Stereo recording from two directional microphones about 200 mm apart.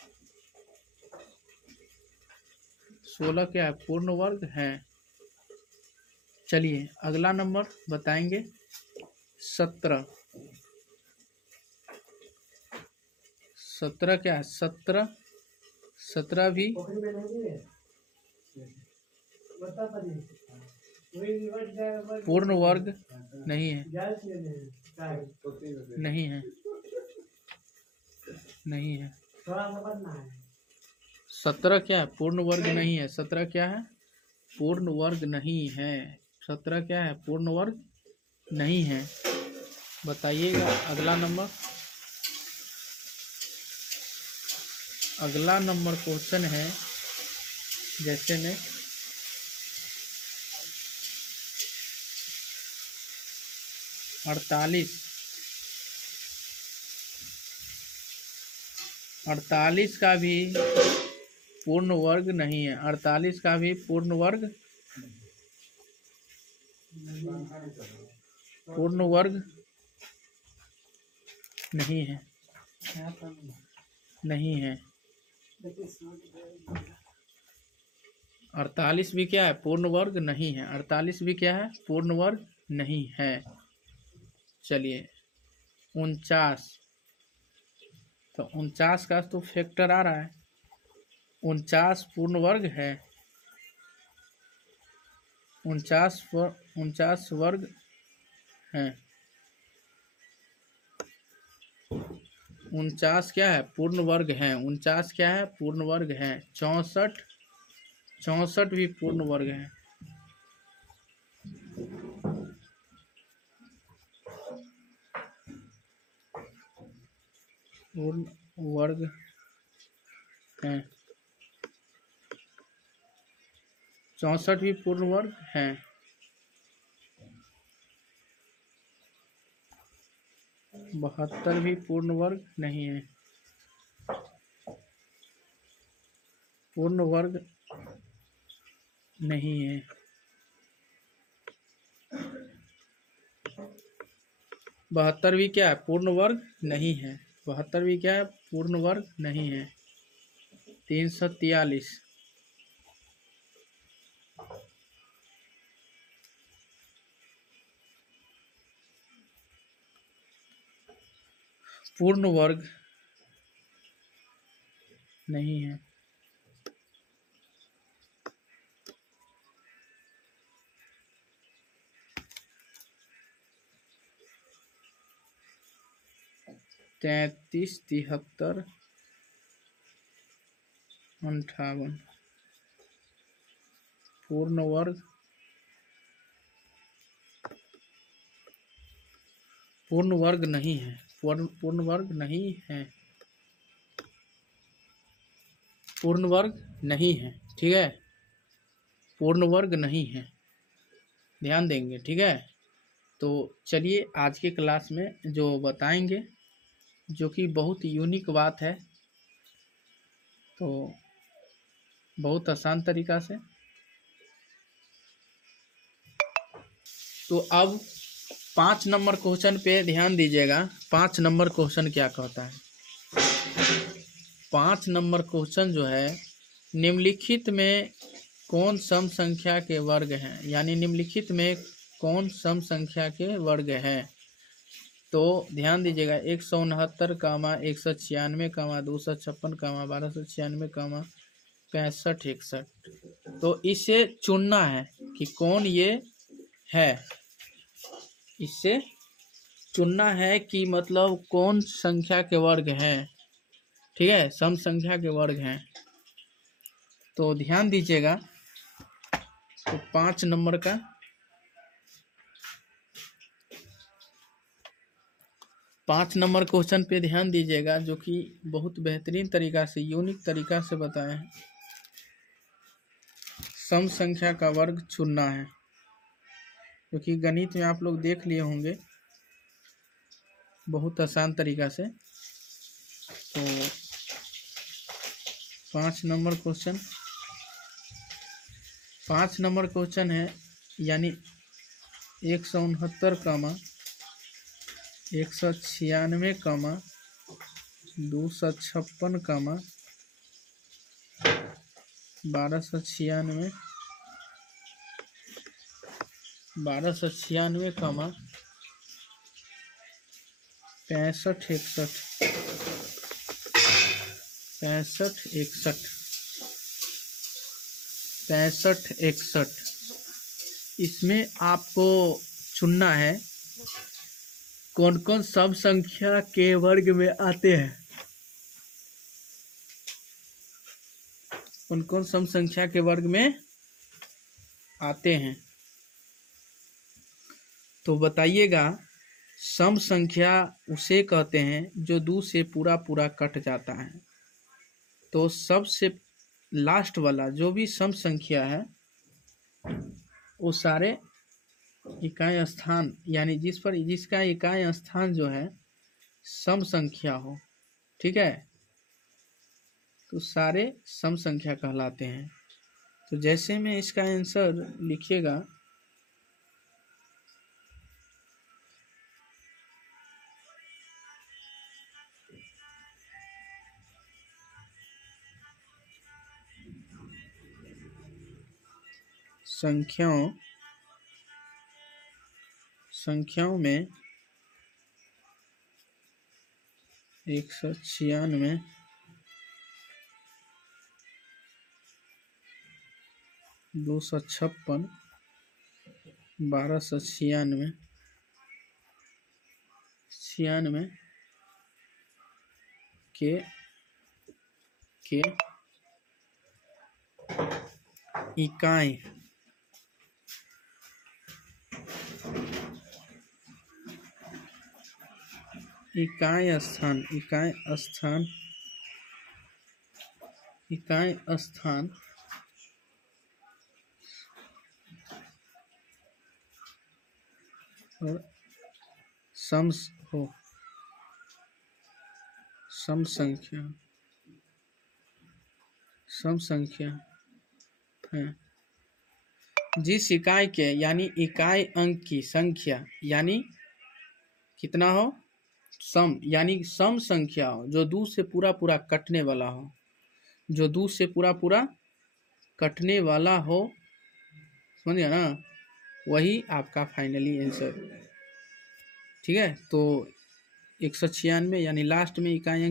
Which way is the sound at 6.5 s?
55° left (ahead or behind).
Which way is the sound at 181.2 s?
55° left (ahead or behind).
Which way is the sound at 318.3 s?
50° left (ahead or behind).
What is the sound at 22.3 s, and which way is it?
Speech, 50° left (ahead or behind).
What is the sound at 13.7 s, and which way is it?
Speech, 50° left (ahead or behind).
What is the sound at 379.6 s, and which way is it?
Speech, 55° left (ahead or behind).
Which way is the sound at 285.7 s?
55° left (ahead or behind).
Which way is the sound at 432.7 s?
55° left (ahead or behind).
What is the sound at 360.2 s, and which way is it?
Speech, 55° left (ahead or behind).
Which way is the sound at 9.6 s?
55° left (ahead or behind).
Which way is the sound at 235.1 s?
40° left (ahead or behind).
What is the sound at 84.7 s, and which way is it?
Speech, 40° left (ahead or behind).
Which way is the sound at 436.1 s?
50° left (ahead or behind).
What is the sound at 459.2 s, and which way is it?
Speech, 50° left (ahead or behind).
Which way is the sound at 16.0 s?
50° left (ahead or behind).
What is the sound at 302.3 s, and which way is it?
Speech, 55° left (ahead or behind).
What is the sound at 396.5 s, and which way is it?
Speech, 50° left (ahead or behind).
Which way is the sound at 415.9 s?
55° left (ahead or behind).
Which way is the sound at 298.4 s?
55° left (ahead or behind).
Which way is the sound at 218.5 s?
60° left (ahead or behind).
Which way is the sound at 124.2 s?
50° left (ahead or behind).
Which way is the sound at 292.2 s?
55° left (ahead or behind).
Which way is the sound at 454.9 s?
50° left (ahead or behind).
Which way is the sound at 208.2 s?
60° left (ahead or behind).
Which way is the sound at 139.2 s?
50° left (ahead or behind).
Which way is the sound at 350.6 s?
60° left (ahead or behind).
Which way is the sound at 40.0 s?
30° left (ahead or behind).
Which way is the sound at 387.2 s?
55° left (ahead or behind).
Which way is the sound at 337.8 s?
55° left (ahead or behind).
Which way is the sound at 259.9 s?
45° left (ahead or behind).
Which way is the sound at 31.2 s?
30° left (ahead or behind).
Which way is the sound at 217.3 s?
35° left (ahead or behind).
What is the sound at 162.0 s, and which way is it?
Speech, 55° left (ahead or behind).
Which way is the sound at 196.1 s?
30° left (ahead or behind).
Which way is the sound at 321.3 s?
60° left (ahead or behind).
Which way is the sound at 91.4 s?
55° left (ahead or behind).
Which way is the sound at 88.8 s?
55° left (ahead or behind).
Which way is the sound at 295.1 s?
55° left (ahead or behind).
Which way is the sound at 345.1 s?
50° left (ahead or behind).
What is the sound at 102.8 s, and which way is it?
Speech, 50° left (ahead or behind).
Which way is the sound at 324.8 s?
55° left (ahead or behind).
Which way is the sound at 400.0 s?
55° left (ahead or behind).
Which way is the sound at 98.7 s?
50° left (ahead or behind).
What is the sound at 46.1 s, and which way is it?
Speech, 60° left (ahead or behind).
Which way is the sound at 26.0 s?
45° left (ahead or behind).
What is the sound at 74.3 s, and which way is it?
Speech, 50° left (ahead or behind).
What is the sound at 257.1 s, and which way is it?
Speech, 55° left (ahead or behind).